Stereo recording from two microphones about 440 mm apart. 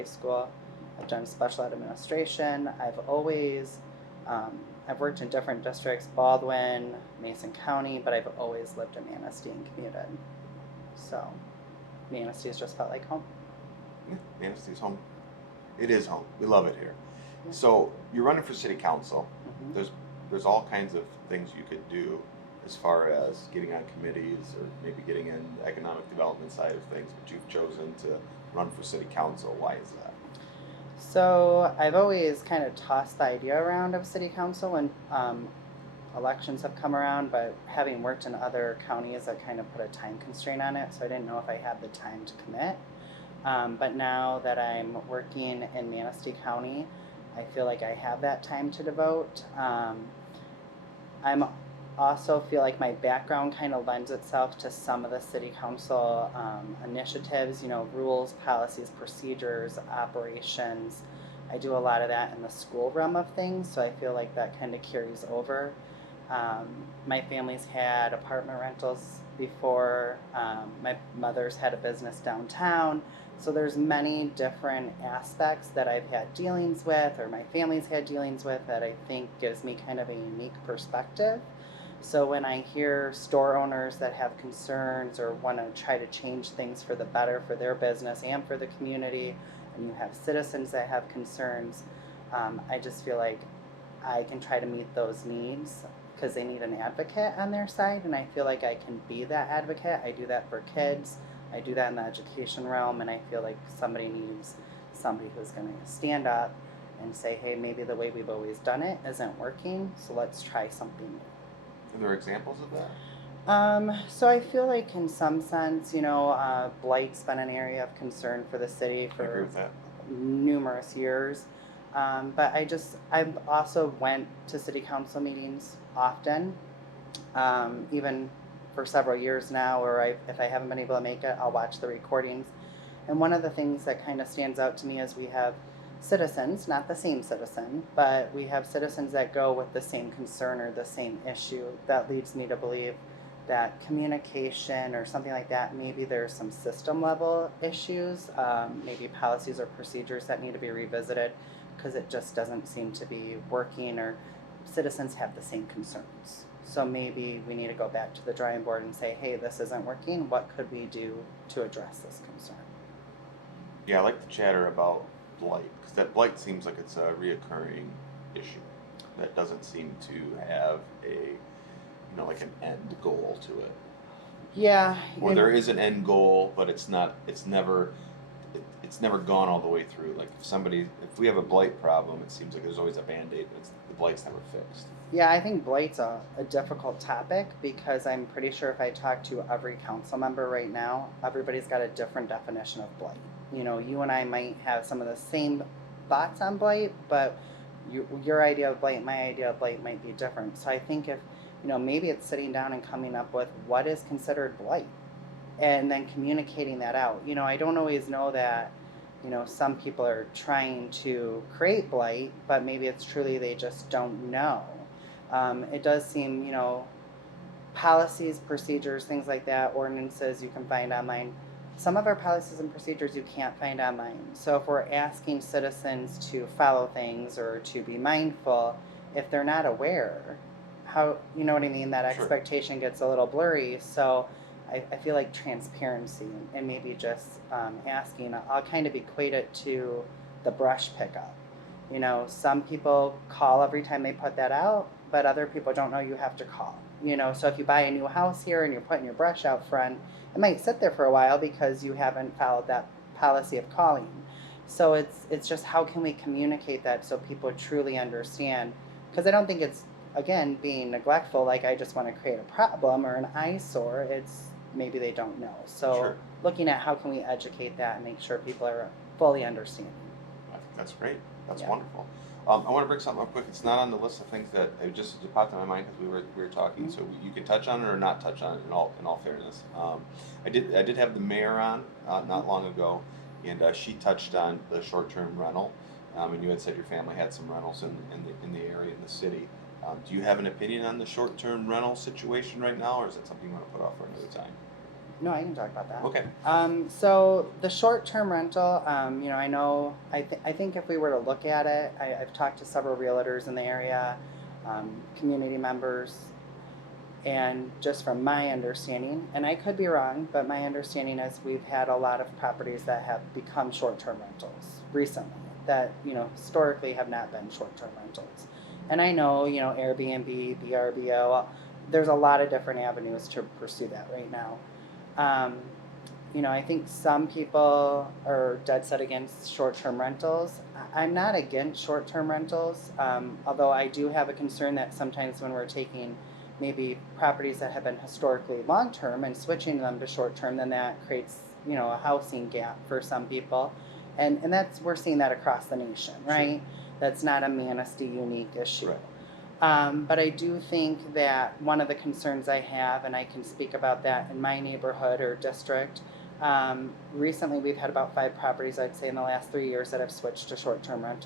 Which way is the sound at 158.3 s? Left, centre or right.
Centre.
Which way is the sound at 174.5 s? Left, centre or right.
Centre.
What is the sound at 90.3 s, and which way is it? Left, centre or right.
A woman's voice, centre.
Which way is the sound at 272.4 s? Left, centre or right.
Right.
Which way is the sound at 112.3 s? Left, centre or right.
Right.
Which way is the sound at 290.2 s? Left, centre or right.
Right.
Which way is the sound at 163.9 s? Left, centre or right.
Right.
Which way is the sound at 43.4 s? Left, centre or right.
Centre.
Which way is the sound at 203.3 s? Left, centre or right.
Centre.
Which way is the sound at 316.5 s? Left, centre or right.
Centre.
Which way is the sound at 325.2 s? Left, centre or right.
Centre.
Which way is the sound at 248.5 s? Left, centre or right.
Centre.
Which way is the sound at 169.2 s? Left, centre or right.
Right.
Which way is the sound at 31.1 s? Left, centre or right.
Centre.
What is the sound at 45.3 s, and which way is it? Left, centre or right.
Speech, centre.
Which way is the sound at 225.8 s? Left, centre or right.
Centre.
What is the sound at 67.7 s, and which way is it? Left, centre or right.
Speech, centre.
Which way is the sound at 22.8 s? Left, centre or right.
Right.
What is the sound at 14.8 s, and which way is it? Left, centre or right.
Speech, right.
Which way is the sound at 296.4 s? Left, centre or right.
Centre.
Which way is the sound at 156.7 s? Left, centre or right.
Centre.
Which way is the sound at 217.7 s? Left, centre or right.
Centre.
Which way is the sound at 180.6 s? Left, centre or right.
Right.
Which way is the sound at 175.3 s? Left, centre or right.
Right.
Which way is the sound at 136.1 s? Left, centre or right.
Centre.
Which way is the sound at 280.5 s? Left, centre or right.
Right.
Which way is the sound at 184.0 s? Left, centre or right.
Right.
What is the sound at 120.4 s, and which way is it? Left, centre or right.
A woman's voice, centre.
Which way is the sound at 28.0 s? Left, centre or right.
Right.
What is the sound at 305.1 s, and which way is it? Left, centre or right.
Speech, centre.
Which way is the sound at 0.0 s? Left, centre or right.
Centre.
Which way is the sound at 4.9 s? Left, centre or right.
Centre.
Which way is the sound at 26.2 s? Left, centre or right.
Right.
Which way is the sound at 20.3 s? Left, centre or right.
Right.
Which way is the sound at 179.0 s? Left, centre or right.
Right.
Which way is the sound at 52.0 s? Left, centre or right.
Centre.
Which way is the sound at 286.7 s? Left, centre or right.
Right.